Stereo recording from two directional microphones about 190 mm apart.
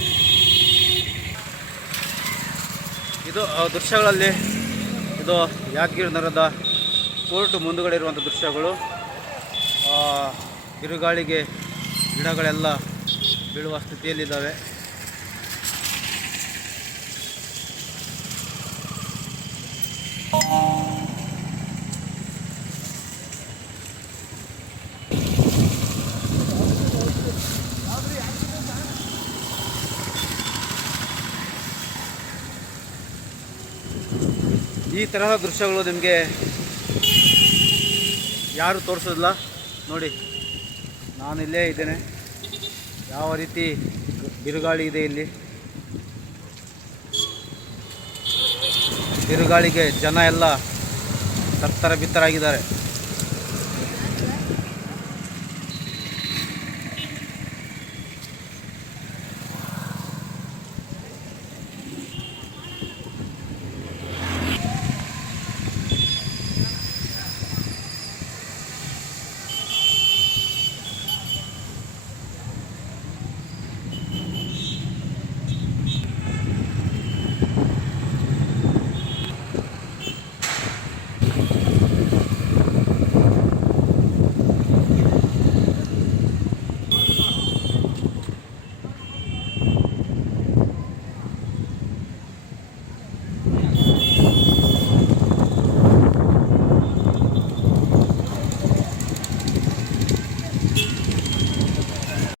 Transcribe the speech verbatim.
ಇದು ದೃಶ್ಯಗಳಲ್ಲಿ ಇದು ಯಾದಗಿರಿ ನಗರದ ಕೋರ್ಟ್ ಮುಂದುಗಡೆ ಇರುವಂಥ ದೃಶ್ಯಗಳು. ಬಿರುಗಾಳಿಗೆ ಗಿಡಗಳೆಲ್ಲ ಬೀಳುವ ಸ್ಥಿತಿಯಲ್ಲಿದ್ದಾವೆ. ಈ ತರಹದ ದೃಶ್ಯಗಳು ನಿಮಗೆ ಯಾರು ತೋರಿಸೋದಿಲ್ಲ. ನೋಡಿ, ನಾನಿಲ್ಲೇ ಇದ್ದೇನೆ. ಯಾವ ರೀತಿ ಬಿರುಗಾಳಿ ಇದೆ ಇಲ್ಲಿ. ಬಿರುಗಾಳಿಗೆ ಜನ ಎಲ್ಲ ತತ್ತರ ಬಿತ್ತರಾಗಿದ್ದಾರೆ.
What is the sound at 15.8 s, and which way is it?
Vehicle, 40° left (ahead or behind).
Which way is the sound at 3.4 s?
Centre (ahead or behind).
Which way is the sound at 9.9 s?
Centre (ahead or behind).